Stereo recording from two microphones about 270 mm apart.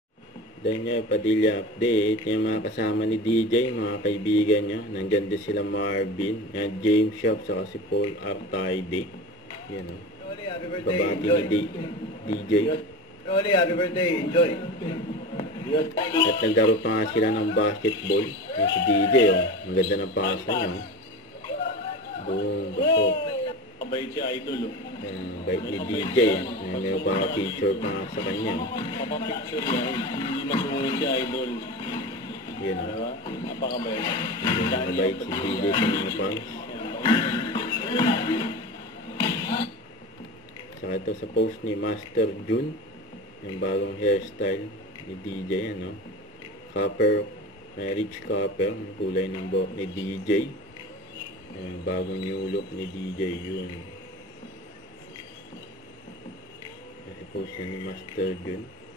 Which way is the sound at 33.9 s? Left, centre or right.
Centre.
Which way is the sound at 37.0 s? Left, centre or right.
Centre.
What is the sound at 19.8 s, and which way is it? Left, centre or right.
A man's voice, left.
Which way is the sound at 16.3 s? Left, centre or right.
Left.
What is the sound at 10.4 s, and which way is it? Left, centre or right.
Speech, centre.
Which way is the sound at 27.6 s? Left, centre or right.
Left.